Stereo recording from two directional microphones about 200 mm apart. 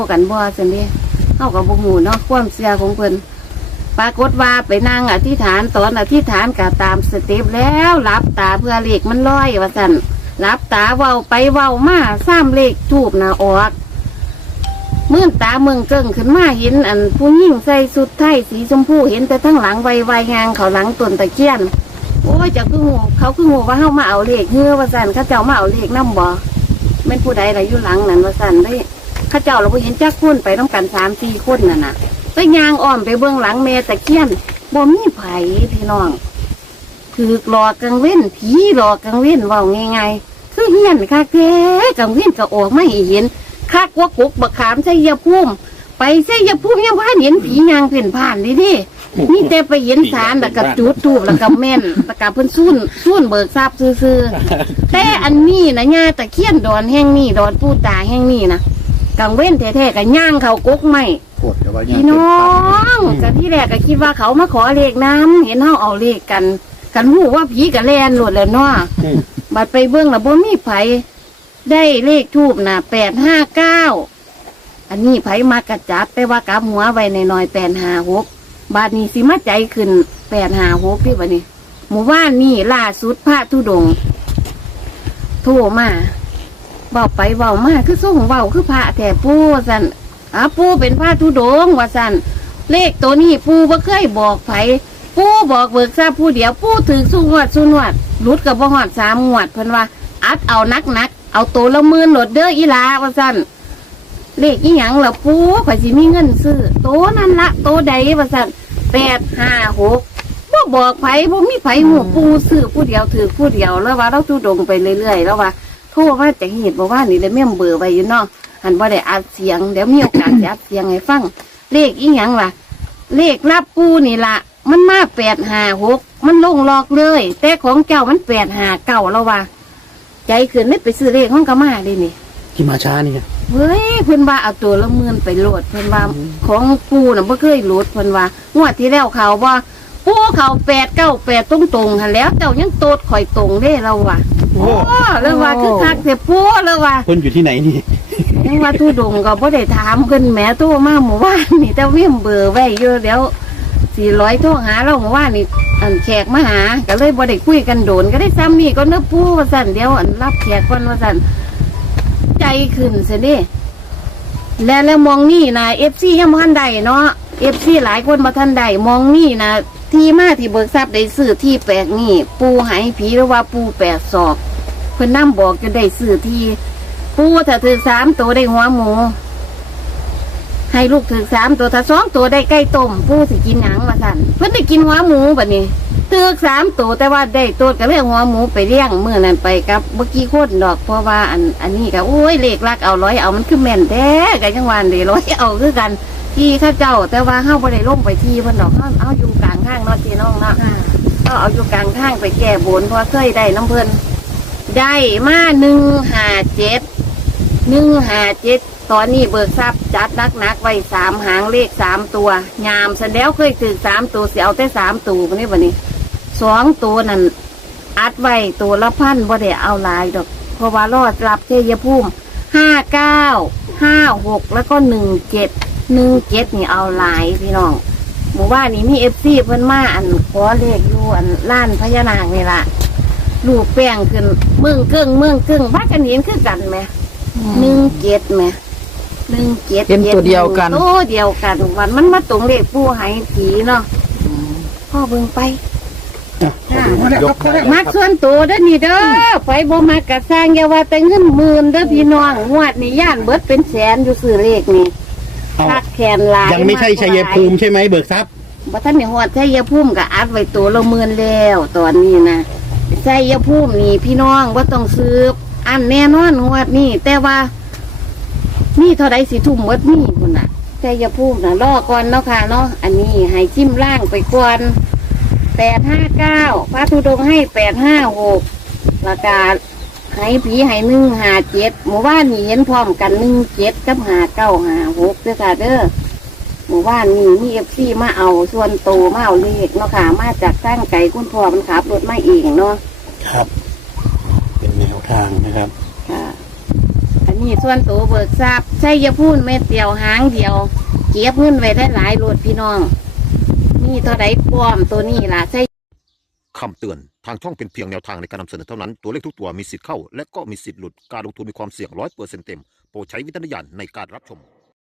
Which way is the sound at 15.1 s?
5° left (ahead or behind).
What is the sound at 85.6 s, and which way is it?
Speech, 10° left (ahead or behind).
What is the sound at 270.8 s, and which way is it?
Speech, 10° left (ahead or behind).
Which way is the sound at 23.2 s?
5° left (ahead or behind).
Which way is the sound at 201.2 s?
5° left (ahead or behind).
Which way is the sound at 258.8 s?
Centre (ahead or behind).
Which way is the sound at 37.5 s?
5° left (ahead or behind).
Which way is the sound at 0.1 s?
10° left (ahead or behind).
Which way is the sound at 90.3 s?
5° left (ahead or behind).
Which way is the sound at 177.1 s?
5° left (ahead or behind).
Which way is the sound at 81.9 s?
10° left (ahead or behind).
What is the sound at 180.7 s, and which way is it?
Speech, 10° left (ahead or behind).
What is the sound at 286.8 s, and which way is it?
Speech, 5° left (ahead or behind).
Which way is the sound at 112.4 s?
10° left (ahead or behind).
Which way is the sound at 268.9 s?
5° left (ahead or behind).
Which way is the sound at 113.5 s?
10° left (ahead or behind).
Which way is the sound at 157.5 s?
10° left (ahead or behind).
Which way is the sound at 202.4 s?
5° left (ahead or behind).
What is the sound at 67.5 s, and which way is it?
Speech, 10° left (ahead or behind).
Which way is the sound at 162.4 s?
10° left (ahead or behind).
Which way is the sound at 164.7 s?
5° left (ahead or behind).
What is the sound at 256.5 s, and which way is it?
Speech, 40° right (ahead or behind).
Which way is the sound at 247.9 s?
10° left (ahead or behind).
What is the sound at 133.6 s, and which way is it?
Speech, 10° left (ahead or behind).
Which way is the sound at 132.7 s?
25° right (ahead or behind).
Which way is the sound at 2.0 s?
5° left (ahead or behind).